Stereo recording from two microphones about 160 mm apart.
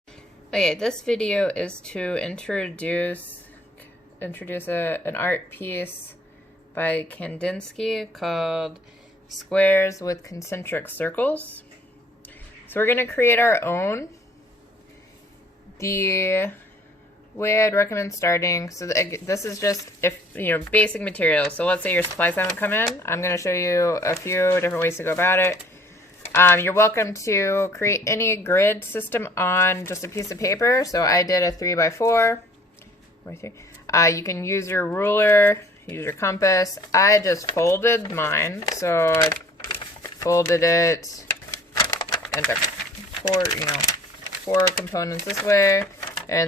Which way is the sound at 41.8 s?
25° left (ahead or behind).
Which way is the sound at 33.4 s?
20° left (ahead or behind).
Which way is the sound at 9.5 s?
10° left (ahead or behind).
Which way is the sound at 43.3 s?
20° left (ahead or behind).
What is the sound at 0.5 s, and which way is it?
Speech, 5° left (ahead or behind).